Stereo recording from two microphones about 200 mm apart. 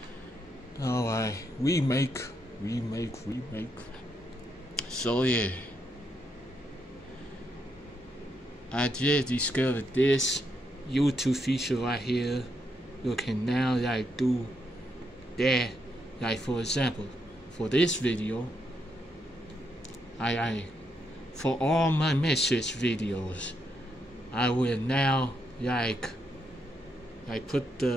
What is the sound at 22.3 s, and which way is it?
Speech, 55° left (ahead or behind).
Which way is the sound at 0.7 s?
15° left (ahead or behind).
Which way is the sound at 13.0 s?
Centre (ahead or behind).